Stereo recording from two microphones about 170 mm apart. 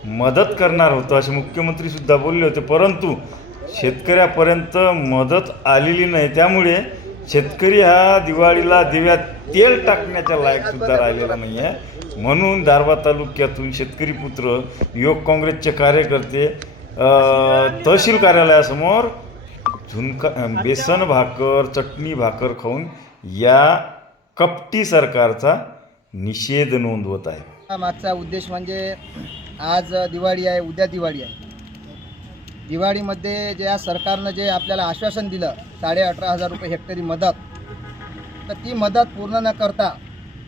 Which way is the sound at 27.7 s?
10° right (ahead or behind).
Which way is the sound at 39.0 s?
5° right (ahead or behind).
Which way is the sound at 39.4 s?
30° right (ahead or behind).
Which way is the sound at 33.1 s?
35° right (ahead or behind).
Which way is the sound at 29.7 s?
30° right (ahead or behind).